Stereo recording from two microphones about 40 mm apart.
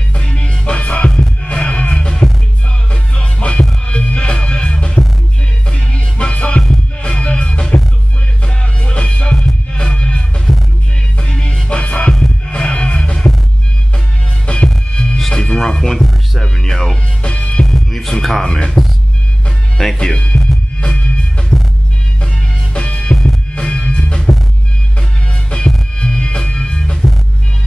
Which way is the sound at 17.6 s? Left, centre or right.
Centre.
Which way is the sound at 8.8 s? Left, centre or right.
Left.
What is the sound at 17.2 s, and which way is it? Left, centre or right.
Music, left.